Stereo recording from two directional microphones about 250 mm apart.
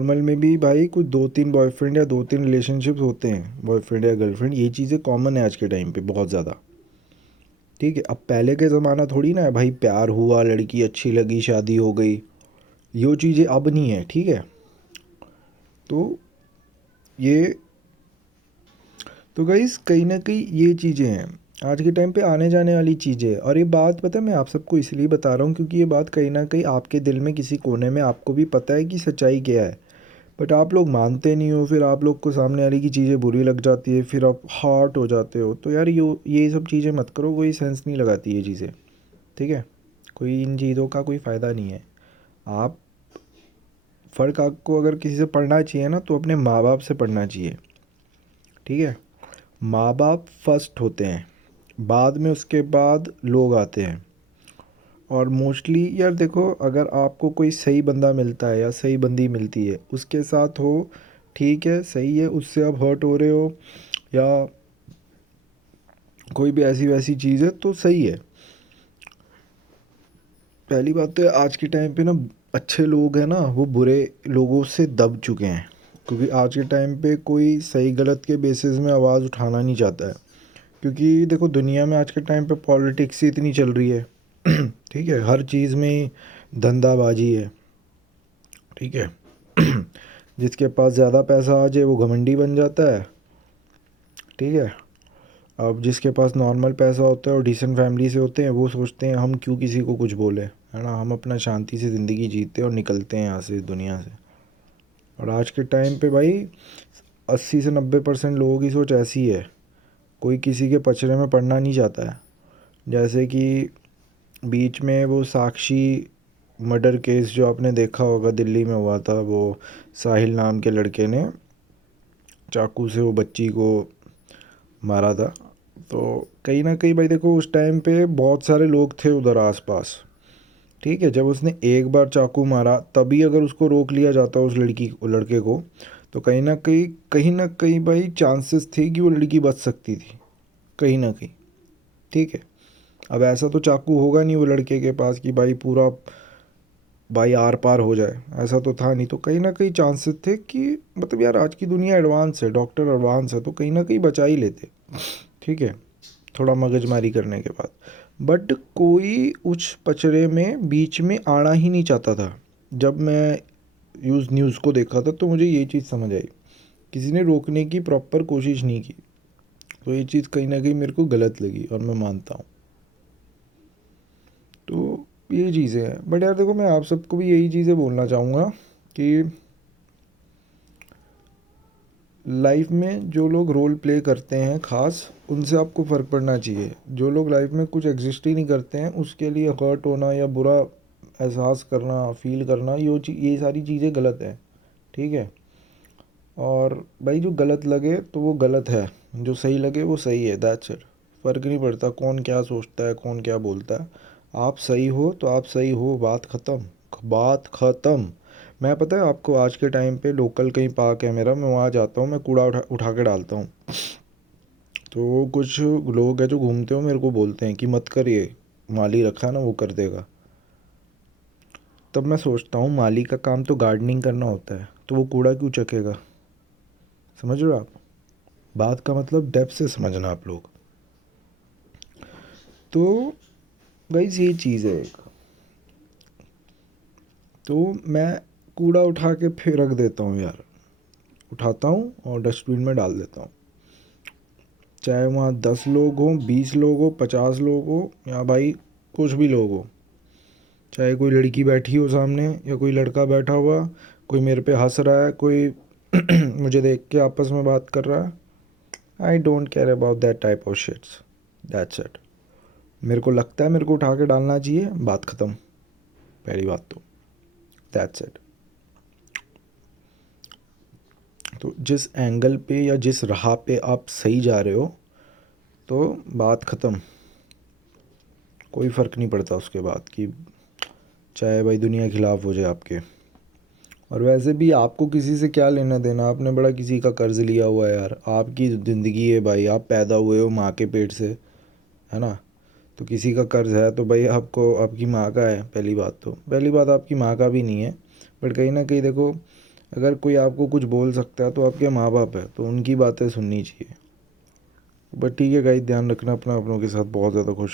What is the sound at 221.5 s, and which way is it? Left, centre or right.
Speech, right.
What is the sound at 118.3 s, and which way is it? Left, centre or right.
Speech, right.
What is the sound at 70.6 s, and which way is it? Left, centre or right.
Speech, right.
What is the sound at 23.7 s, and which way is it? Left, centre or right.
Speech, right.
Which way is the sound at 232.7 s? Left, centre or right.
Right.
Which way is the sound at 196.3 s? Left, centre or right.
Right.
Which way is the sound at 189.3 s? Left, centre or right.
Right.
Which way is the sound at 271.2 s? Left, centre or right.
Right.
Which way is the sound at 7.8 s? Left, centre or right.
Right.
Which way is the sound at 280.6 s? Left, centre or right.
Right.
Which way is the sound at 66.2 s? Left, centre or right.
Right.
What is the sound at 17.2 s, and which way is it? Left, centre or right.
Speech, right.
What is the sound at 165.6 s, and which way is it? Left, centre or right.
Speech, right.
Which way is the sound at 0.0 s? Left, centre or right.
Right.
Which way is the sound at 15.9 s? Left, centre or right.
Right.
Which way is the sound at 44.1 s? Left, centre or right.
Right.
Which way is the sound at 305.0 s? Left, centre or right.
Right.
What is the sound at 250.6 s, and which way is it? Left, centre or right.
Speech, right.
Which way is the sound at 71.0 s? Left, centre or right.
Right.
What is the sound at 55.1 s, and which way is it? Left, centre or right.
Speech, right.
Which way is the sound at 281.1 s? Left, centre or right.
Right.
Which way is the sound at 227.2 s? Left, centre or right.
Right.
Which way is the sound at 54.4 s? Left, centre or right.
Right.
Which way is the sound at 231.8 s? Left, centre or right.
Right.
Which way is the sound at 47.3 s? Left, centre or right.
Right.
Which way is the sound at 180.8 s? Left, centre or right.
Right.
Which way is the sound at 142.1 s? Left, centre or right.
Right.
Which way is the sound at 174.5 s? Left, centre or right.
Right.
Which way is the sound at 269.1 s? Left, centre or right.
Right.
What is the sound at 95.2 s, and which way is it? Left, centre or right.
Speech, right.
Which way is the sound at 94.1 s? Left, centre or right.
Right.